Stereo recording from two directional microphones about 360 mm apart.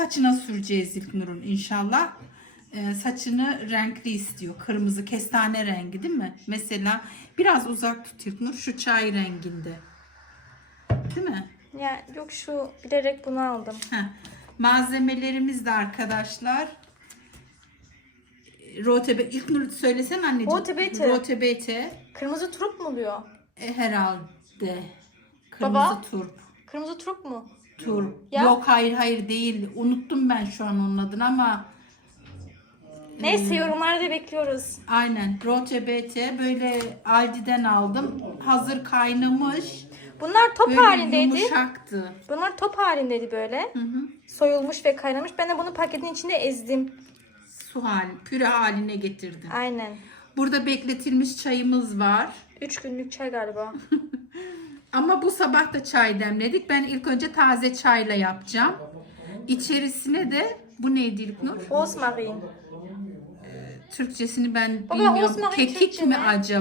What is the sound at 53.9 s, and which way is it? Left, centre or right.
A woman's voice, left.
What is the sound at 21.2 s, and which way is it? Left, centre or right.
A woman's voice, left.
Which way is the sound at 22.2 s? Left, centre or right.
Centre.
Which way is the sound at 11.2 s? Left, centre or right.
Left.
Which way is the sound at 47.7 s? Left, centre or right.
Left.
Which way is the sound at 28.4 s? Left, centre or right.
Left.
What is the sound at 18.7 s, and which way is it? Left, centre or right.
A woman's voice, left.